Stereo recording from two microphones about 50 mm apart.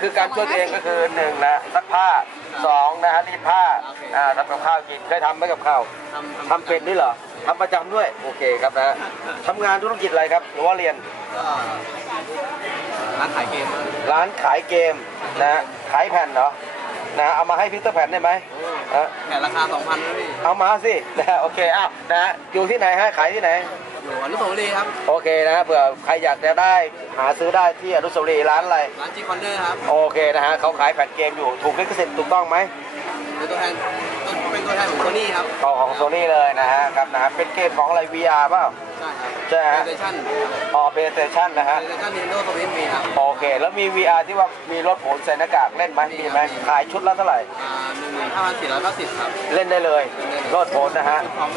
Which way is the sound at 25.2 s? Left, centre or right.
Right.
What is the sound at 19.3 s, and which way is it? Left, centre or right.
Speech, centre.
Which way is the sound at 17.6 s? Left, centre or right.
Right.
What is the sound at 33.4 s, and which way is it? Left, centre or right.
Speech, centre.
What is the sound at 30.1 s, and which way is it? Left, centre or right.
Speech, centre.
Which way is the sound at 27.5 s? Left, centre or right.
Centre.